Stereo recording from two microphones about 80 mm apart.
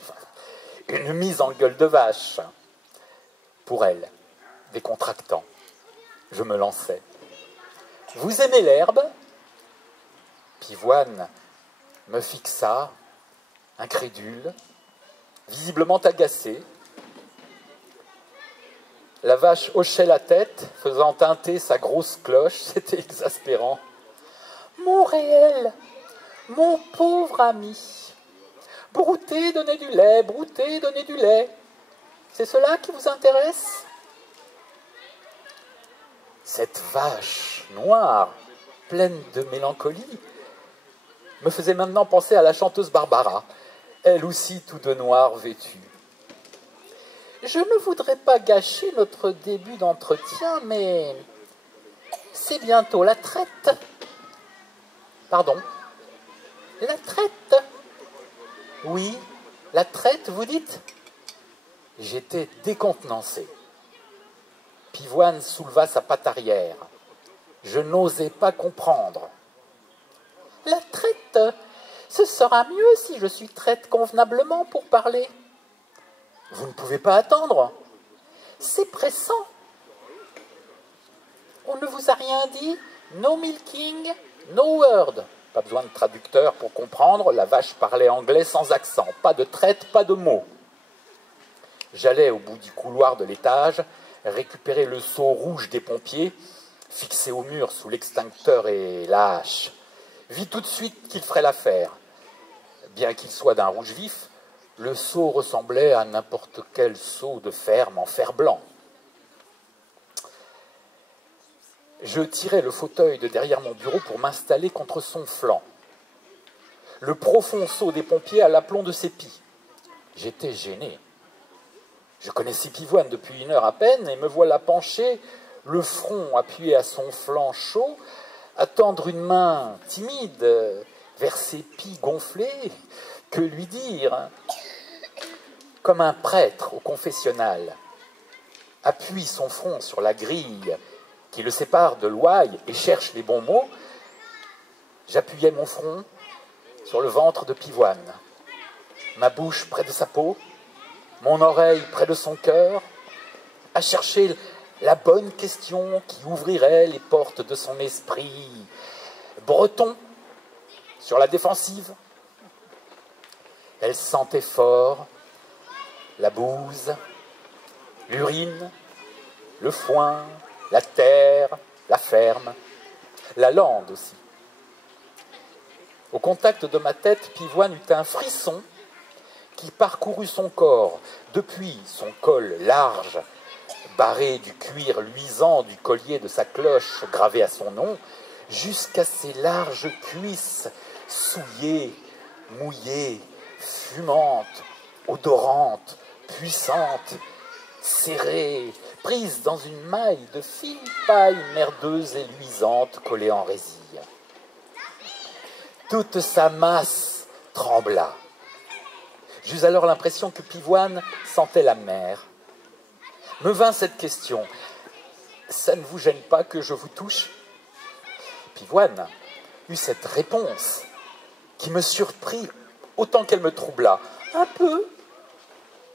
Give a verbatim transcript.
Une mise en gueule de vache. Pour elle, décontractant, je me lançais. Vous aimez l'herbe? Pivoine me fixa, incrédule, visiblement agacé. La vache hochait la tête, faisant tinter sa grosse cloche. C'était exaspérant. Mon réel, mon pauvre ami, brouter, donner du lait, brouter, donner du lait. C'est cela qui vous intéresse? Cette vache noire, pleine de mélancolie, me faisait maintenant penser à la chanteuse Barbara, elle aussi tout de noir vêtue. Je ne voudrais pas gâcher notre début d'entretien, mais c'est bientôt la traite. Pardon, la traite. Oui, la traite, vous dites? J'étais décontenancé. Pivoine souleva sa patte arrière. Je n'osais pas comprendre. La traite, ce sera mieux si je suis traite convenablement pour parler. Vous ne pouvez pas attendre. C'est pressant. On ne vous a rien dit? No milking, no word. Pas besoin de traducteur pour comprendre, la vache parlait anglais sans accent. Pas de traite, pas de mots. J'allais au bout du couloir de l'étage, récupérer le seau rouge des pompiers, fixé au mur sous l'extincteur et la hache. Vis tout de suite qu'il ferait l'affaire. Bien qu'il soit d'un rouge vif, le seau ressemblait à n'importe quel seau de ferme en fer blanc. Je tirai le fauteuil de derrière mon bureau pour m'installer contre son flanc. Le profond seau des pompiers à l'aplomb de sépi. J'étais gêné. Je connaissais Pivoine depuis une heure à peine et me voilà penché, le front appuyé à son flanc chaud, à tendre une main timide vers ses pis gonflés. Que lui dire? Comme un prêtre au confessionnal appuie son front sur la grille qui le sépare de l'ouaille et cherche les bons mots, j'appuyais mon front sur le ventre de Pivoine, ma bouche près de sa peau, mon oreille près de son cœur, à chercher la bonne question qui ouvrirait les portes de son esprit breton sur la défensive. Elle sentait fort la bouse, l'urine, le foin, la terre, la ferme, la lande aussi. Au contact de ma tête, Pivoine eut un frisson qui parcourut son corps, depuis son col large, barré du cuir luisant du collier de sa cloche gravé à son nom, jusqu'à ses larges cuisses souillées, mouillées, fumantes, odorantes, puissantes, serrées, prises dans une maille de fine paille merdeuse et luisante collée en résille. Toute sa masse trembla. J'eus alors l'impression que Pivoine sentait la mer. Me vint cette question. Ça ne vous gêne pas que je vous touche? Pivoine eut cette réponse qui me surprit autant qu'elle me troubla. Un peu.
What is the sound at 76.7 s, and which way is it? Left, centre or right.
A woman's voice, right.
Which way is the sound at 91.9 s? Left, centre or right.
Right.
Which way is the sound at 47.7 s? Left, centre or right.
Right.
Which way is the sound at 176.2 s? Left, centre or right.
Right.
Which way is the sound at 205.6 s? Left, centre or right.
Right.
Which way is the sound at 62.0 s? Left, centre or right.
Right.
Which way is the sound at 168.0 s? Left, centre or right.
Right.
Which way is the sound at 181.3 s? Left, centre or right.
Right.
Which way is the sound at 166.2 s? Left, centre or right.
Right.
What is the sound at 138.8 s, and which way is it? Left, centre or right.
A man's voice, right.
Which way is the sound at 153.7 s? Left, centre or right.
Right.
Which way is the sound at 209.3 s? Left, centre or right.
Right.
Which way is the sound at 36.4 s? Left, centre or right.
Right.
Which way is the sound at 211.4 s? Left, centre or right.
Right.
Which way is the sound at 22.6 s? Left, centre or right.
Right.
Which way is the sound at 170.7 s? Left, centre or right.
Right.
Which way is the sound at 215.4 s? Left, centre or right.
Right.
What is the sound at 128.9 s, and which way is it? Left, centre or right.
Speech, right.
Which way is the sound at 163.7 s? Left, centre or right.
Right.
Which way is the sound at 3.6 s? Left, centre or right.
Right.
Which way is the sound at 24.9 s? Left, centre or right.
Right.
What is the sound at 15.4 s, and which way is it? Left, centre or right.
A man's voice, right.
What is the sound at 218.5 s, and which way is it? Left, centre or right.
Speech, right.